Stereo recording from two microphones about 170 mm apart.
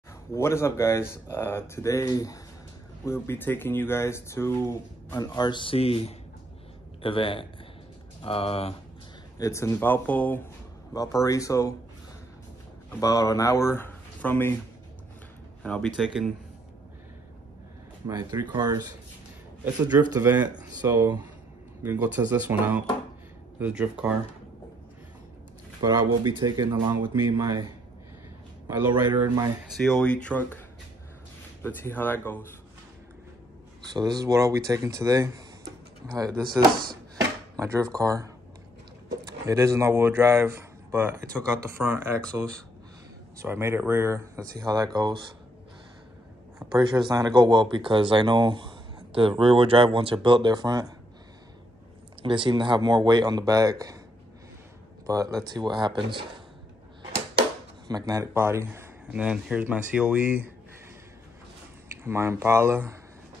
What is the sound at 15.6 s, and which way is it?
Speech, 5° left (ahead or behind).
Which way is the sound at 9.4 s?
15° left (ahead or behind).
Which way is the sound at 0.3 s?
15° left (ahead or behind).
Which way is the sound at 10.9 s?
20° left (ahead or behind).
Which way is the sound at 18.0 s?
25° right (ahead or behind).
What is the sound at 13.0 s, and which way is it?
Speech, 20° left (ahead or behind).